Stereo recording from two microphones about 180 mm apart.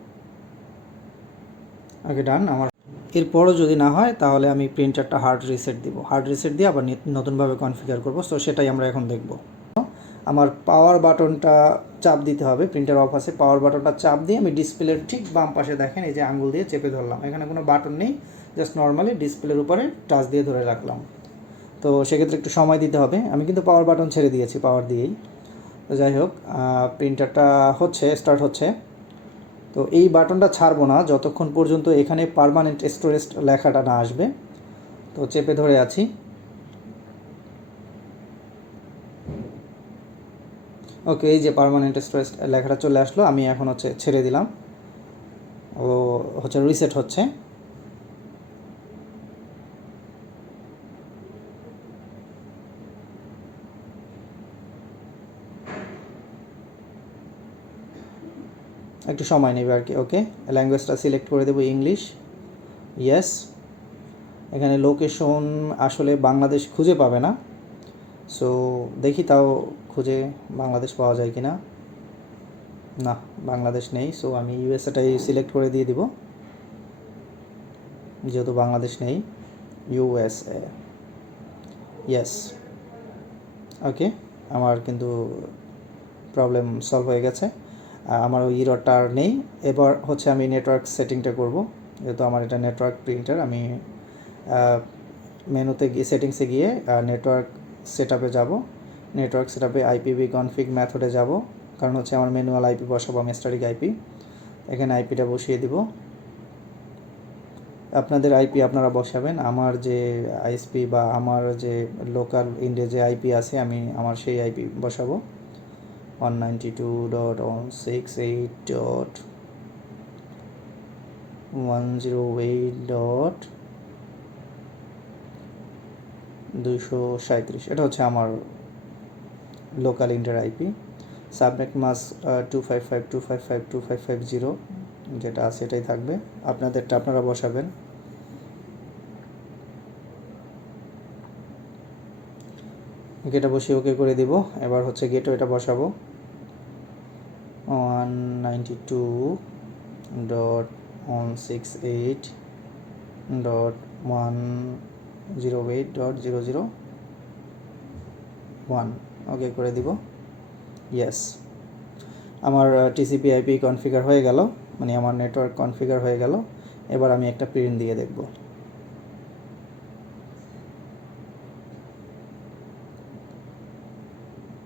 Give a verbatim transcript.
ওকে ডান। আমার এরপরও যদি না হয় তাহলে আমি প্রিন্টারটা হার্ড রিসেট দিব, হার্ড রিসেট দিয়ে আবার নতুনভাবে কনফিগার করব। সো সেটাই আমরা এখন দেখব। আমার পাওয়ার বাটনটা চাপ দিতে হবে, প্রিন্টার অফ আছে, পাওয়ার বাটনটা চাপ দিয়ে আমি ডিসপ্লের ঠিক বাম পাশে দেখেন এই যে আঙ্গুল দিয়ে চেপে ধরলাম, এখানে কোনো বাটন নেই, জাস্ট নর্মালি ডিসপ্লের উপরে টাচ দিয়ে ধরে রাখলাম। তো সেক্ষেত্রে একটু সময় দিতে হবে, আমি কিন্তু পাওয়ার বাটন ছেড়ে দিয়েছি পাওয়ার দিয়েই। তো যাই হোক, প্রিন্টারটা হচ্ছে স্টার্ট হচ্ছে। তো এই বাটনটা ছাড়বো না যতক্ষণ পর্যন্ত এখানে পার্মানেন্ট স্টোরেজ লেখাটা না আসবে। তো চেপে ধরে আছি। ওকে, এই যে পার্মানেন্ট স্টোরেজ লেখাটা চলে আসলো, আমি এখন হচ্ছে ছেড়ে দিলাম, ও হচ্ছে রিসেট হচ্ছে। একটু সময় নেবে আর কি। ওকে, ল্যাঙ্গুয়েজটা সিলেক্ট করে দেবো ইংলিশ, ইয়েস। এখানে লোকেশন আসলে বাংলাদেশ খুঁজে পাবে না, সো দেখি তাও খুঁজে বাংলাদেশ পাওয়া যায় কি না। না, বাংলাদেশ নেই, সো আমি ইউএসএটাই সিলেক্ট করে দিয়ে দিব, যেহেতু বাংলাদেশ নেই। USA, yes. ওকে, আমার কিন্তু প্রবলেম সলভ হয়ে গেছে, আমার ওই ইররটা আর নেই। এবার হচ্ছে আমি নেটওয়ার্ক সেটিংটা করব, যেহেতু আমার এটা নেটওয়ার্ক প্রিন্টার। আমি মেনুতে গিয়ে সেটিংসে গিয়ে নেটওয়ার্ক সেটআপে যাব, নেটওয়ার্ক সেটআপে আইপিভি কনফিগ মেথডে যাব, কারণ হচ্ছে আমার ম্যানুয়াল আইপি বসাবো আমি স্ট্যাটিক আইপি। এখানে আইপিটা বসিয়ে দিব, আপনাদের আইপি আপনারা বসাবেন। আমার যে আইএসপি বা আমার যে লোকাল ইন্ডিয়া যে আইপি আছে আমি আমার সেই আইপি বসাবো, one ninety two dot one six eight dot one zero eight dot দুশো সাঁত্রিশ, এটা হচ্ছে আমার local inter IP. Subnet mask two five five two five five two five five zero যেটা আছে এটাই থাকবে, আপনাদেরটা আপনারা বসাবেন। এটা বসিয়ে ওকে করে দিব। এবার হচ্ছে গেটওয়েটা বসাবো, one ninety two dot one six eight dot one zero eight dot zero zero one, ওকে করে দিব, ইয়েস। আমার টিসিপি আইপি কনফিগার হয়ে গেল, মানে আমার নেটওয়ার্ক কনফিগার হয়ে গেল। এবার আমি একটা প্রিন্ট দিয়ে দেখব।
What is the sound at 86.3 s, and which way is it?
Speech, 35° left (ahead or behind).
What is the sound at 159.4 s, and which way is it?
Speech, 40° left (ahead or behind).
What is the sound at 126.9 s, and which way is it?
Speech, 35° left (ahead or behind).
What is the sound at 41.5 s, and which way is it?
Speech, 25° left (ahead or behind).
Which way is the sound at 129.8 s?
35° left (ahead or behind).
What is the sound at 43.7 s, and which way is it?
Speech, 35° left (ahead or behind).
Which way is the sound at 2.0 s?
35° left (ahead or behind).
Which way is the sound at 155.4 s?
35° left (ahead or behind).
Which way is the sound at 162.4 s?
30° left (ahead or behind).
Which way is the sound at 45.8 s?
35° left (ahead or behind).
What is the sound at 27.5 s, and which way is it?
Speech, 20° left (ahead or behind).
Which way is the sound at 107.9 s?
40° left (ahead or behind).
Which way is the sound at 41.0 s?
35° left (ahead or behind).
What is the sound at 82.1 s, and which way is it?
Speech, 40° left (ahead or behind).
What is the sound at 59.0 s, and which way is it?
Speech, 35° left (ahead or behind).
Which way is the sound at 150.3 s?
35° left (ahead or behind).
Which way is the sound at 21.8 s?
35° left (ahead or behind).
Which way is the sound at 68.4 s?
40° left (ahead or behind).